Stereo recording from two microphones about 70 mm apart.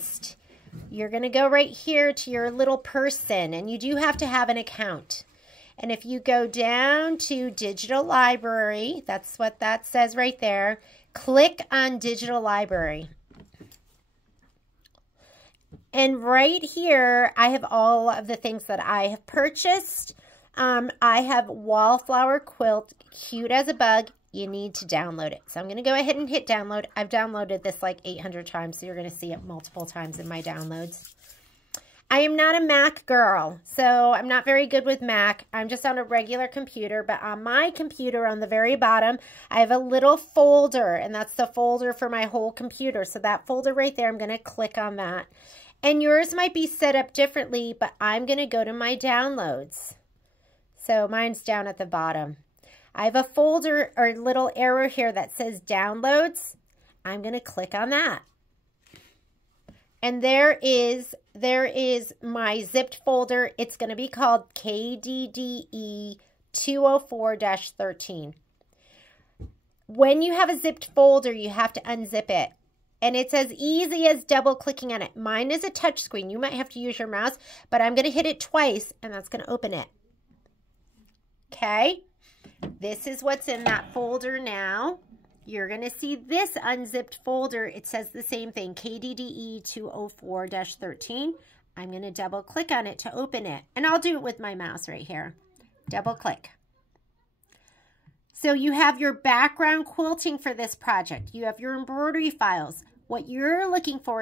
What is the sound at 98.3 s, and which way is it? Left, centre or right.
A woman's voice, left.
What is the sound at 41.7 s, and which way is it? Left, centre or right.
Speech, centre.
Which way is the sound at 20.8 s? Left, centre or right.
Left.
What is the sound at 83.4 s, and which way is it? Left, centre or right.
A woman's voice, centre.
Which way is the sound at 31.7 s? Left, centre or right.
Centre.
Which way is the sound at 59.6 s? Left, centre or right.
Centre.